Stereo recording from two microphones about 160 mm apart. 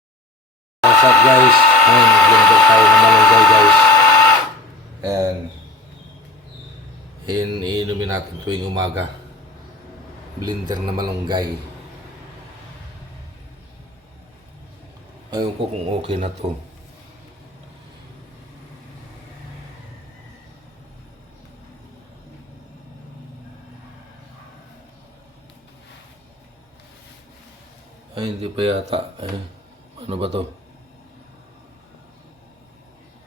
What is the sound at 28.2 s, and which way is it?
A man's voice, 35° right (ahead or behind).